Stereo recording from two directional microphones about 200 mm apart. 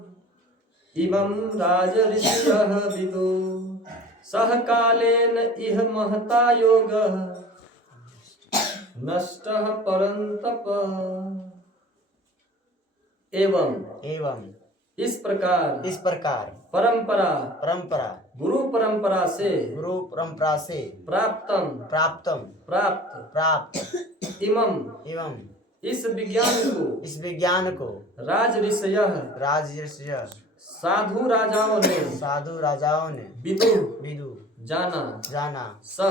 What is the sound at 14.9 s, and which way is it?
Mantra, 5° right (ahead or behind).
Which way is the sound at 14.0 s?
20° left (ahead or behind).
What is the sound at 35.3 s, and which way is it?
Speech, 20° left (ahead or behind).